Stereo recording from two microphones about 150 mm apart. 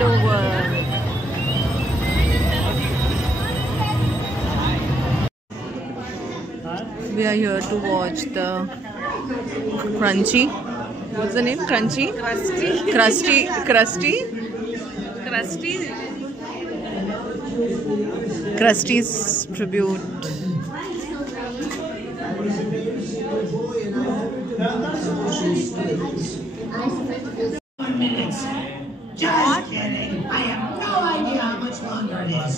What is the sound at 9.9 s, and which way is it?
Speech, 10° right (ahead or behind).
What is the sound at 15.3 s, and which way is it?
A woman's voice, 5° left (ahead or behind).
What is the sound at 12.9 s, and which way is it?
Speech, 10° right (ahead or behind).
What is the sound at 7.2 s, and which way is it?
Speech, 15° right (ahead or behind).